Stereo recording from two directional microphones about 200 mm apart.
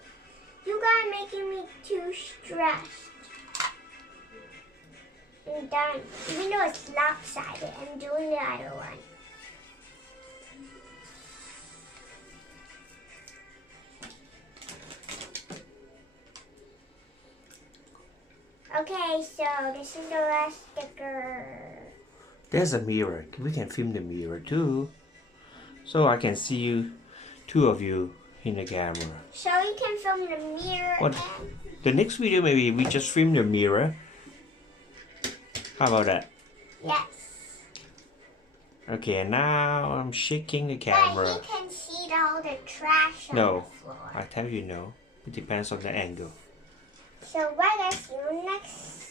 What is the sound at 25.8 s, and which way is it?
Speech, 25° left (ahead or behind).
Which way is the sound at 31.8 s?
35° left (ahead or behind).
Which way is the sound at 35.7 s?
30° left (ahead or behind).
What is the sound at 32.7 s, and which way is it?
Speech, 35° left (ahead or behind).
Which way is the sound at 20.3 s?
5° right (ahead or behind).